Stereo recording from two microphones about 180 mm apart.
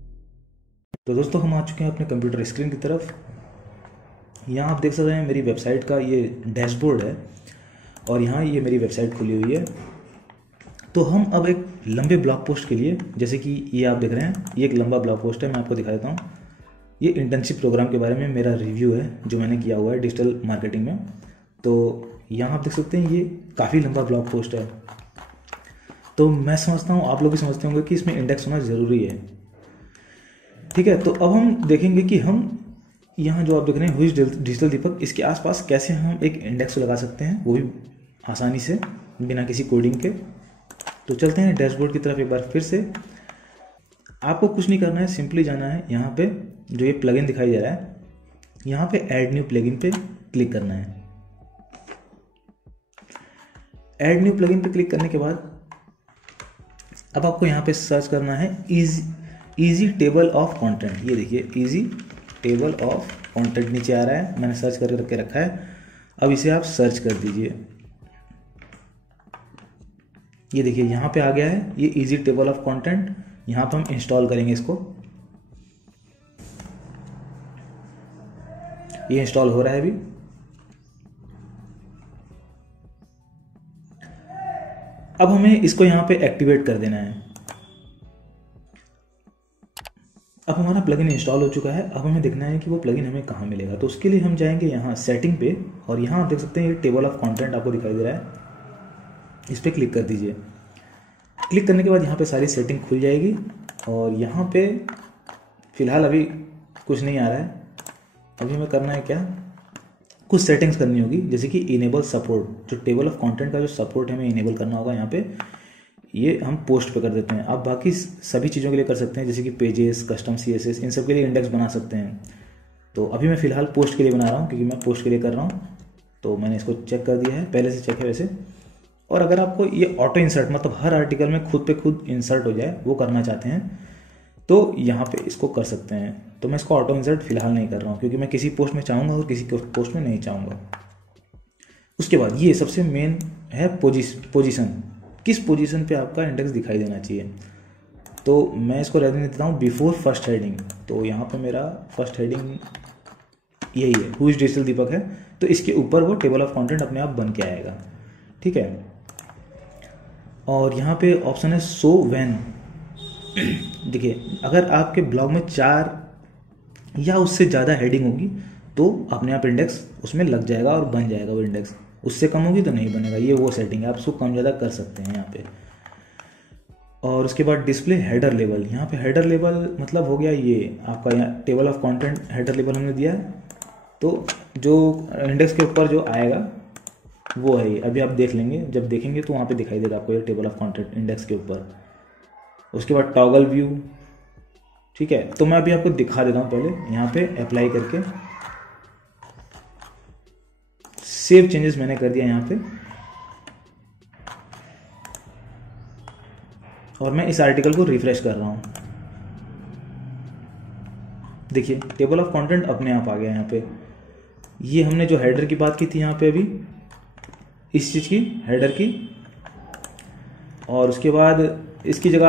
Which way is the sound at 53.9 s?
50° right (ahead or behind).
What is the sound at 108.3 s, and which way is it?
Speech, 45° right (ahead or behind).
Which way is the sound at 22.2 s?
50° right (ahead or behind).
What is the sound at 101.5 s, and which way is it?
Speech, 45° right (ahead or behind).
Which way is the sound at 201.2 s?
45° right (ahead or behind).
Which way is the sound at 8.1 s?
45° right (ahead or behind).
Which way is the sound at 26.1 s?
50° right (ahead or behind).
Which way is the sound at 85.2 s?
45° right (ahead or behind).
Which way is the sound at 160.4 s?
45° right (ahead or behind).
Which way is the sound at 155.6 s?
45° right (ahead or behind).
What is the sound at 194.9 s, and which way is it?
Speech, 45° right (ahead or behind).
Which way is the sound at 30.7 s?
45° right (ahead or behind).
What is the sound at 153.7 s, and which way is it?
Speech, 45° right (ahead or behind).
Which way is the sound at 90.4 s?
45° right (ahead or behind).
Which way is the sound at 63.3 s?
55° right (ahead or behind).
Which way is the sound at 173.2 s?
45° right (ahead or behind).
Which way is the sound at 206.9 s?
45° right (ahead or behind).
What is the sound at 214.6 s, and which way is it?
Speech, 45° right (ahead or behind).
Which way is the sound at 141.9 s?
45° right (ahead or behind).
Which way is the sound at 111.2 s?
45° right (ahead or behind).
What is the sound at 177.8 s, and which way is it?
Speech, 50° right (ahead or behind).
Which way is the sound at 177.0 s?
45° right (ahead or behind).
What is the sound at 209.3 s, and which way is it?
Vehicle, centre (ahead or behind).